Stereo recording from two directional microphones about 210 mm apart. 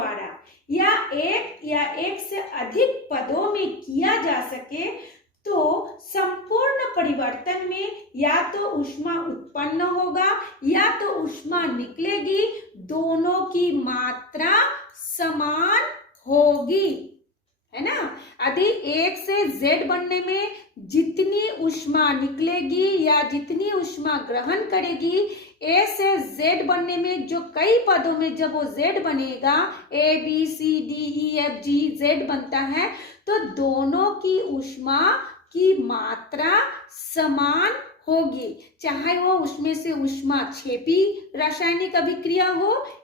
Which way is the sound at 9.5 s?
40° left (ahead or behind).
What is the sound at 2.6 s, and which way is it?
A woman's voice, 45° left (ahead or behind).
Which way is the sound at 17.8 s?
55° left (ahead or behind).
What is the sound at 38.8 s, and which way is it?
A woman's voice, 50° left (ahead or behind).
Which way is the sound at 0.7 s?
45° left (ahead or behind).